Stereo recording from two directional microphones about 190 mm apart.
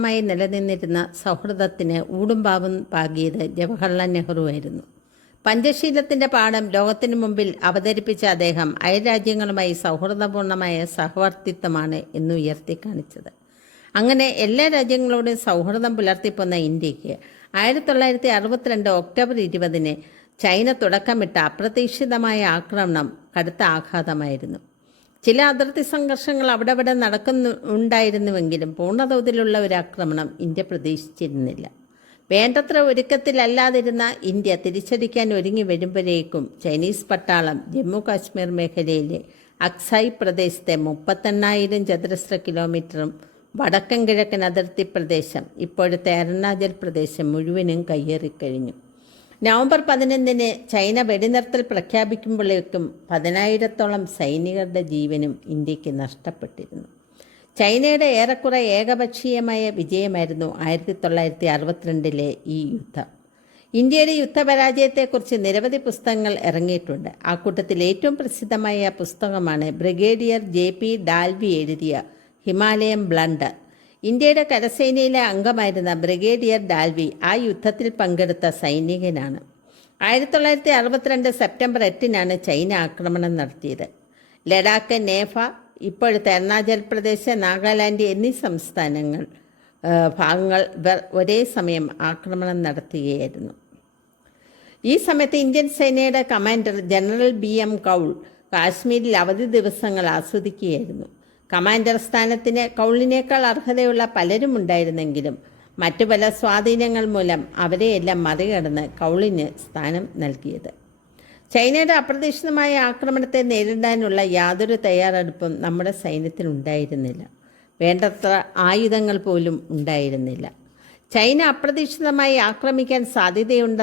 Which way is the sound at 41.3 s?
40° left (ahead or behind).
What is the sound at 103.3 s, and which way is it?
A woman's voice, 35° left (ahead or behind).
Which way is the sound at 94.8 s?
35° left (ahead or behind).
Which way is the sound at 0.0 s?
40° left (ahead or behind).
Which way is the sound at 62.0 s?
35° left (ahead or behind).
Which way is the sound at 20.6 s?
40° left (ahead or behind).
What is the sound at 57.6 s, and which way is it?
A woman's voice, 35° left (ahead or behind).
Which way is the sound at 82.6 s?
35° left (ahead or behind).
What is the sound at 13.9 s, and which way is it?
A woman's voice, 40° left (ahead or behind).